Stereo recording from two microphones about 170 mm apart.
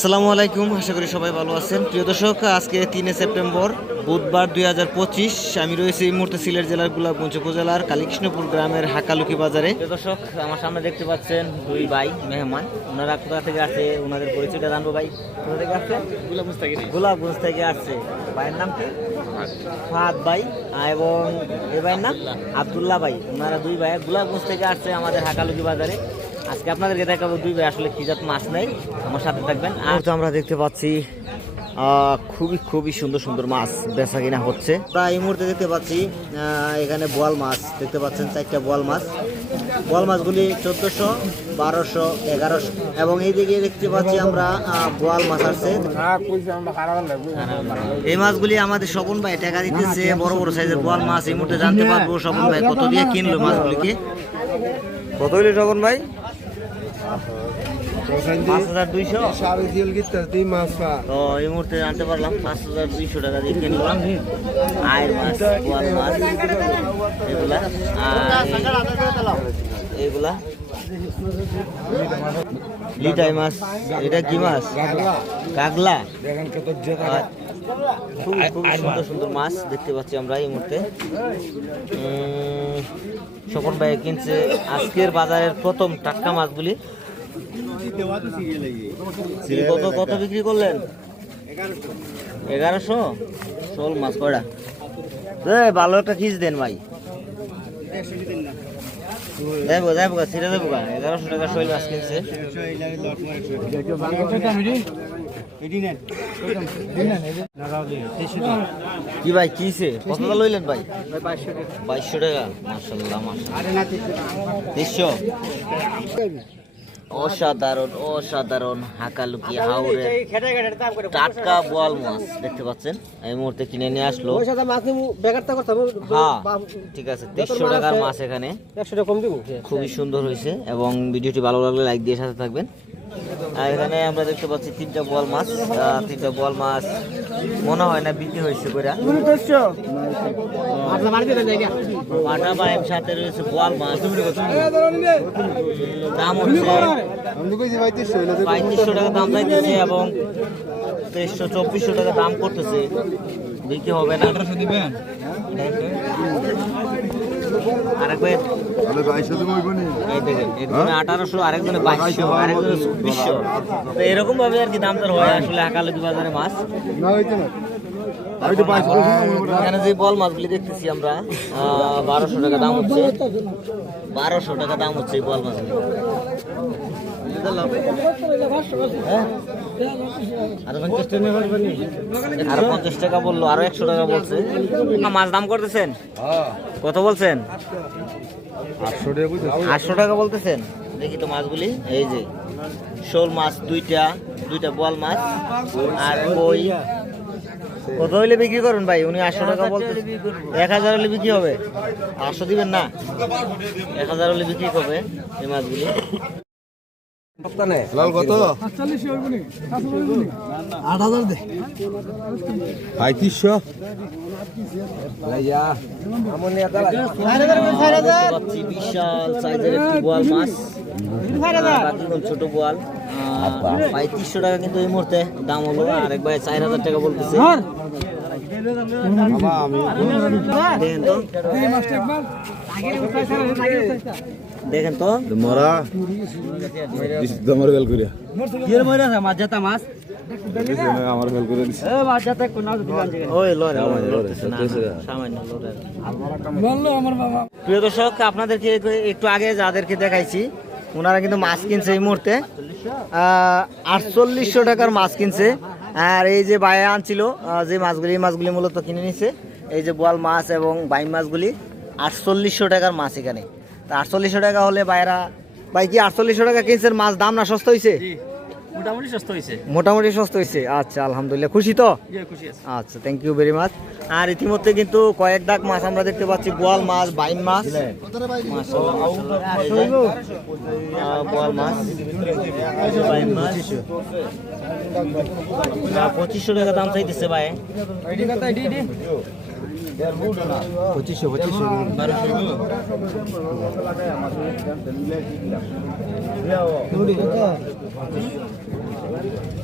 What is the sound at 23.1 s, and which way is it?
A man's voice, 15° left (ahead or behind).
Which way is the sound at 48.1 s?
Centre (ahead or behind).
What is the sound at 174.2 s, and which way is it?
A man's voice, centre (ahead or behind).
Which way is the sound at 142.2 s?
5° left (ahead or behind).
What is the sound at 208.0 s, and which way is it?
Speech, 35° right (ahead or behind).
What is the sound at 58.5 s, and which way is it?
Speech, 10° right (ahead or behind).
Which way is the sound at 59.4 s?
40° right (ahead or behind).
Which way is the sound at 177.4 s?
5° right (ahead or behind).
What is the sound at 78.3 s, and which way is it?
Speech, 60° right (ahead or behind).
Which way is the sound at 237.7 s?
30° right (ahead or behind).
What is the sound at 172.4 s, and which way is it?
A man's voice, 25° right (ahead or behind).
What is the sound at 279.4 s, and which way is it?
Speech, 5° left (ahead or behind).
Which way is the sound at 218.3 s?
Centre (ahead or behind).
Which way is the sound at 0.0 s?
Centre (ahead or behind).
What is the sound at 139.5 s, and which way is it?
Speech, 10° right (ahead or behind).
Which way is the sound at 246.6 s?
55° left (ahead or behind).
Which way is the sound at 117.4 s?
5° right (ahead or behind).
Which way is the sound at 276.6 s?
5° right (ahead or behind).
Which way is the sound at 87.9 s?
40° right (ahead or behind).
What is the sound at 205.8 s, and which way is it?
Speech, 45° right (ahead or behind).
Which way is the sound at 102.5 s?
80° right.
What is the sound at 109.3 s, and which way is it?
Speech, 25° right (ahead or behind).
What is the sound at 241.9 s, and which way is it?
A man's voice, 5° left (ahead or behind).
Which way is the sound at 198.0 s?
10° right (ahead or behind).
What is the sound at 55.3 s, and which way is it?
Speech, 10° right (ahead or behind).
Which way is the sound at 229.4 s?
15° right (ahead or behind).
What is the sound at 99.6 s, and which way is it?
A man's voice, centre (ahead or behind).